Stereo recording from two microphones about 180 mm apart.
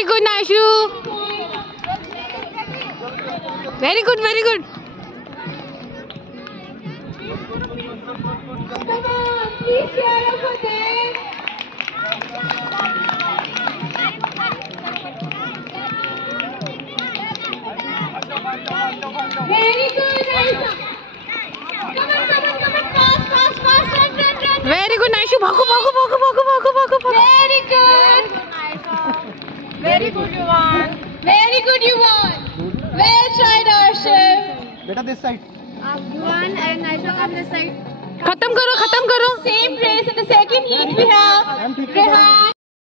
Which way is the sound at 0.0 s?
5° left (ahead or behind).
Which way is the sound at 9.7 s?
25° left (ahead or behind).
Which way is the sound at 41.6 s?
60° left (ahead or behind).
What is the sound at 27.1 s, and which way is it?
Child singing, 45° left (ahead or behind).